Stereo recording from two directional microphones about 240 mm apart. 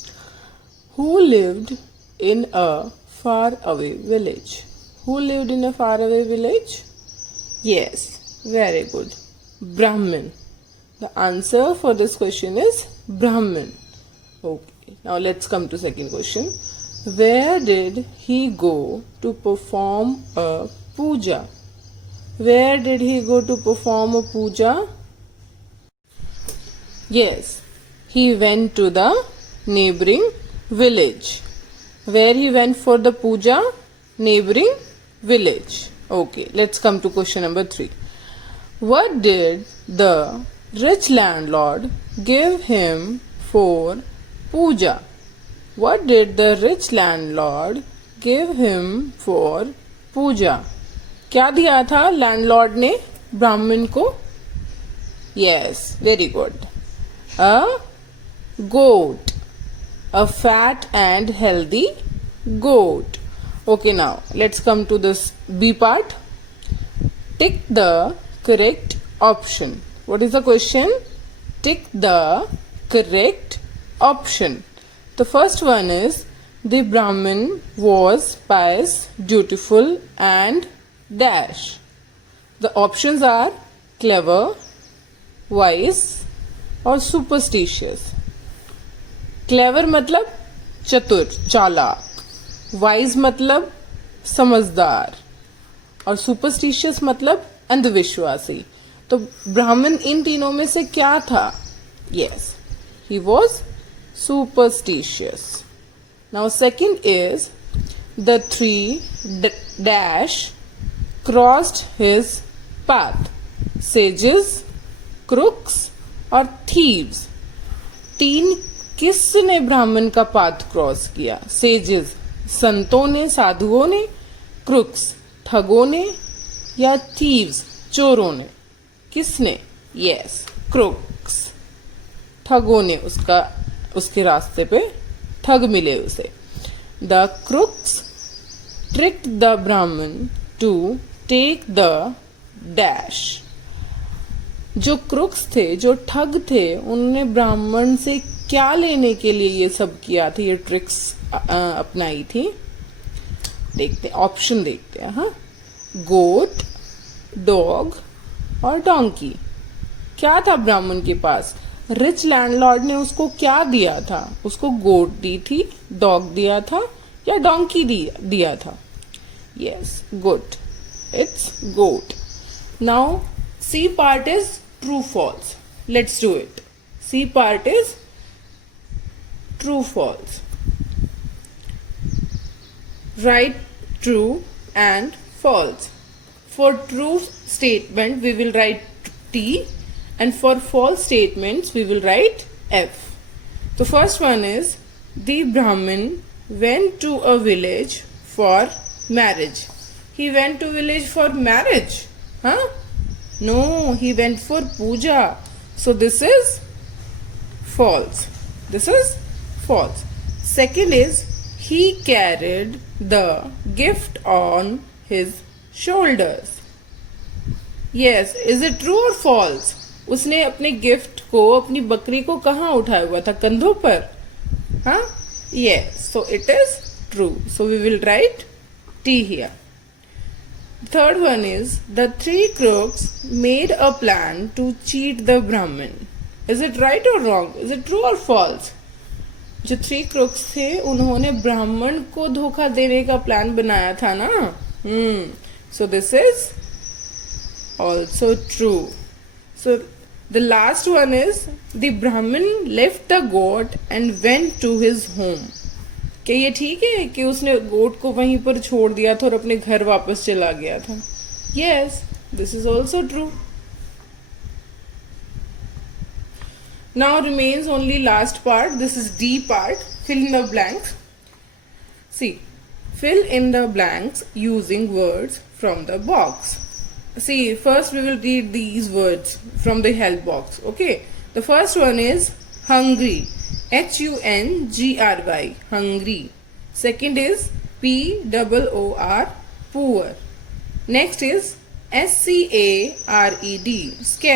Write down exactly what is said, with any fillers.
Who lived in a faraway village? Who lived in a faraway village? Yes, very good. Brahmin. The answer for this question is Brahmin. Okay, now let's come to second question. Where did he go to perform a puja? Where did he go to perform a puja? Yes, he went to the neighboring village. Where he went for the puja? Neighboring village. Okay, let's come to question number three. What did the rich landlord give him for puja? What did the rich landlord give him for puja? क्या दिया था landlord ने ब्राह्मण को? Yes, very good. A goat. A fat and healthy goat. Okay, now let's come to this B part. Tick the correct option. What is the question? Tick the correct option. The first one is the Brahmin was pious, dutiful and dash. The options are clever, wise or superstitious. Clever मतलब चतुर, चालाक. Wise मतलब समझदार और superstitious मतलब अंधविश्वासी. तो ब्राह्मण इन तीनों में से क्या था? Yes, he was superstitious. Now second is the three d- dash crossed his path. Sages, crooks और thieves. तीन किसने ब्राह्मण का पाथ क्रॉस किया? सेजेस संतों ने, साधुओं ने, क्रुक्स ठगों ने या थीव्स चोरों ने? किसने? Yes, crooks. ठगों ने उसका उसके रास्ते पे ठग मिले उसे. द क्रुक्स ट्रिक्ड द ब्राह्मण टू टेक द डैश. जो क्रुक्स थे, जो ठग थे, उन्होंने ब्राह्मण से क्या लेने के लिए ये सब किया था, ये ट्रिक्स अपनाई थी? देखते ऑप्शन देखते हैं. हाँ, गोट, डॉग और डोंकी. क्या था ब्राह्मण के पास? रिच लैंडलॉर्ड ने उसको क्या दिया था? उसको गोट दी थी, डॉग दिया था या डोंकी दिया, दिया था? Yes, good, it's goat. Now C part is true false. Let's do it. C part is true false. Write true and false. For true statement we will write T and for false statements we will write F. The first one is the Brahmin went to a village for marriage. He went to village for marriage. Huh? No, he went for puja. So this is false. This is false. Second is he carried the gift on his shoulders. Yes, is it true or false? उसने अपने gift को, अपनी बकरी को कहाँ उठाया हुआ था? कंधों पर. हाँ? Yes, so it is true. So we will write T here. Third one is the three crooks made a plan to cheat the Brahmin. Is it right or wrong? Is it true or false? जो three crooks थे उन्होंने ब्राह्मण को धोखा देने का plan बनाया था ना. हम्म so this is also true. So the last one is the ब्राह्मण left the goat and went to his home. क्या ये ठीक है कि उसने गोट को वहीं पर छोड़ दिया था और अपने घर वापस चला गया था? Yes, this is also true. Now remains only last part. This is D part. Fill in the blanks. See, fill in the blanks using words from the box. See, first we will read these words from the help box. Okay. The first one is hungry. H U N G R Y. Hungry. Second is P O O R. Poor. Next is S C A R E D. Scared.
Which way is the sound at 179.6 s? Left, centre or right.
Right.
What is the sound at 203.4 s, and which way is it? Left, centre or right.
A woman's voice, right.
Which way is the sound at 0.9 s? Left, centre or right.
Right.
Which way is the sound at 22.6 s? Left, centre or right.
Right.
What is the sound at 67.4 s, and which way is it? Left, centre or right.
Speech, right.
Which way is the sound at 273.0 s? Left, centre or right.
Right.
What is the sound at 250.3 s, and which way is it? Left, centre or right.
A woman's voice, right.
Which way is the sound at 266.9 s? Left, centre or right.
Right.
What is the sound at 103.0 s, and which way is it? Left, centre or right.
A woman's voice, centre.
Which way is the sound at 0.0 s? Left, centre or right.
Right.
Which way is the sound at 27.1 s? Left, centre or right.
Right.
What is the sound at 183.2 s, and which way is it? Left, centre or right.
A woman's voice, right.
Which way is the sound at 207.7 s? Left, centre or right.
Right.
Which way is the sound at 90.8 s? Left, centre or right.
Right.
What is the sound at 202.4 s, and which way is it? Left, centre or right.
Dog, right.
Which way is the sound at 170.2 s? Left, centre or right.
Right.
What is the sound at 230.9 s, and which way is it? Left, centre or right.
A woman's voice, right.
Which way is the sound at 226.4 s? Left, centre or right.
Right.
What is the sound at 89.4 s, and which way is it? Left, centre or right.
Speech, right.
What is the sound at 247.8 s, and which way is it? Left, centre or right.
A woman's voice, right.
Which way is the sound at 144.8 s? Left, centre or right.
Right.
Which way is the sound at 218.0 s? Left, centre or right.
Right.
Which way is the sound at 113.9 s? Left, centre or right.
Right.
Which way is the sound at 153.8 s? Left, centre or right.
Right.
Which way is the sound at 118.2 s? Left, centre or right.
Right.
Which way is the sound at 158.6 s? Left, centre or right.
Right.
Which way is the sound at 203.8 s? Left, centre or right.
Right.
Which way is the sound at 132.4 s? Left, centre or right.
Right.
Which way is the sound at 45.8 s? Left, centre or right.
Right.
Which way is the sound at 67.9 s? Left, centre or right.
Centre.